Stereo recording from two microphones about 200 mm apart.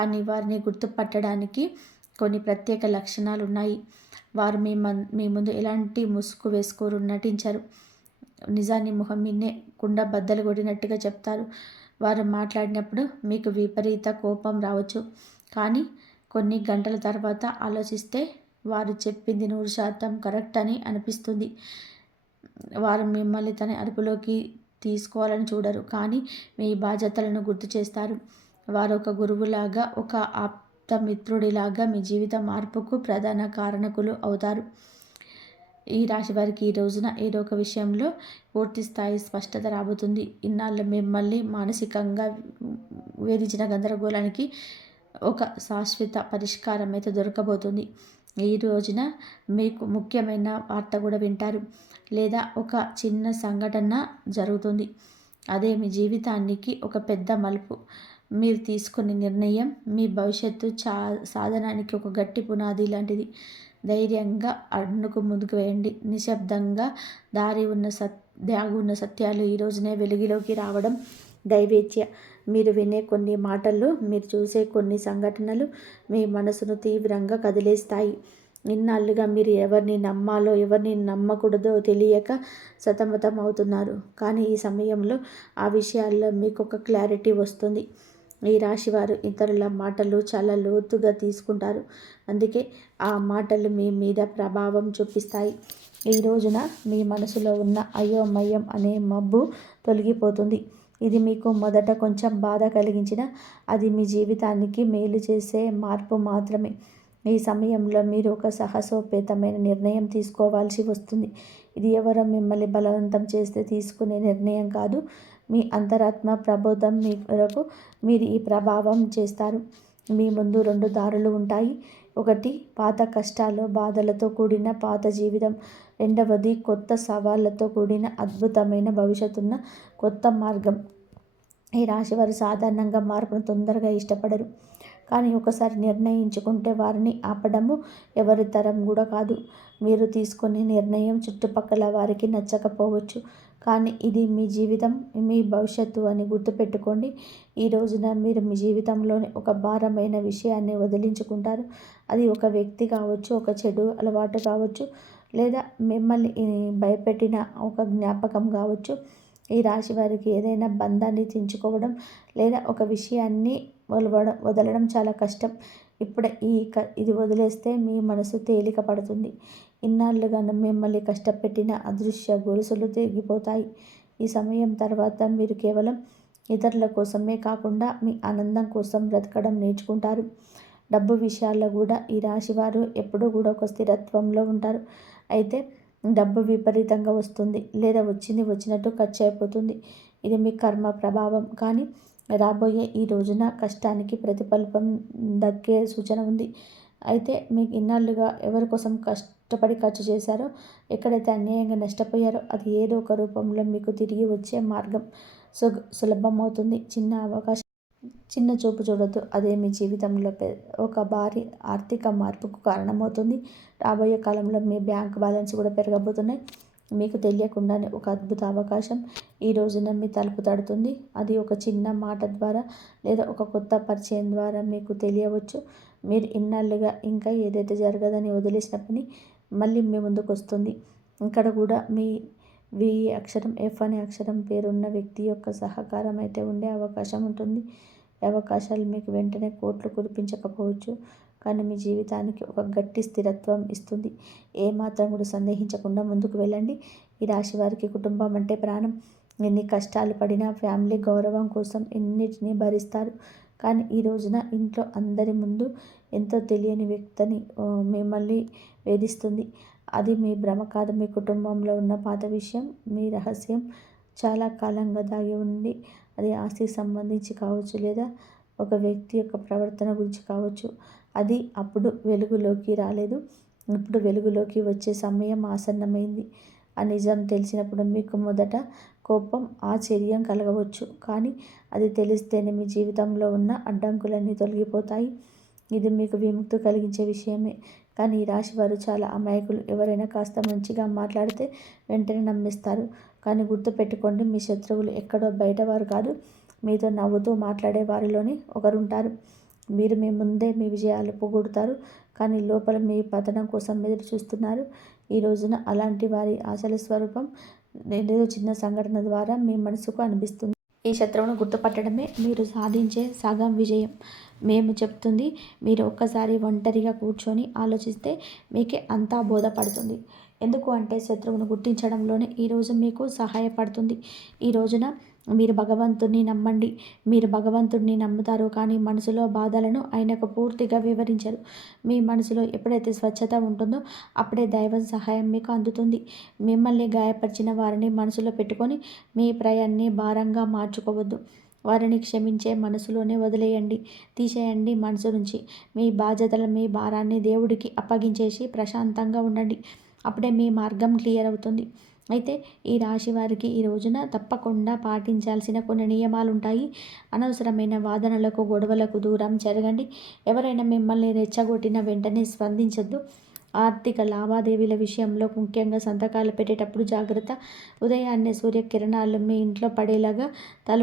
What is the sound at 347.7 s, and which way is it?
A woman's voice, 25° right (ahead or behind).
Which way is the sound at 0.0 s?
20° right (ahead or behind).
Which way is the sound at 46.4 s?
20° right (ahead or behind).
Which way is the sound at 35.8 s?
20° right (ahead or behind).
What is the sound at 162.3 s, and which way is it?
A woman's voice, 20° right (ahead or behind).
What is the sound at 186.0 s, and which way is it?
A woman's voice, 15° right (ahead or behind).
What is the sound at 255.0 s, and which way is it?
A woman's voice, 15° right (ahead or behind).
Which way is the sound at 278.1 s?
15° right (ahead or behind).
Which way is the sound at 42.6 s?
30° right (ahead or behind).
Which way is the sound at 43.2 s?
20° right (ahead or behind).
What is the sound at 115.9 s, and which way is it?
Speech, 15° right (ahead or behind).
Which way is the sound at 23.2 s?
20° right (ahead or behind).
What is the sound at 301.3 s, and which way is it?
A woman's voice, 15° right (ahead or behind).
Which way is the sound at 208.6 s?
20° right (ahead or behind).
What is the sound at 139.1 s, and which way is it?
A woman's voice, 20° right (ahead or behind).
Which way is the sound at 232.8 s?
15° right (ahead or behind).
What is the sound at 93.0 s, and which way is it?
A woman's voice, 15° right (ahead or behind).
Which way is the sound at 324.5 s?
25° right (ahead or behind).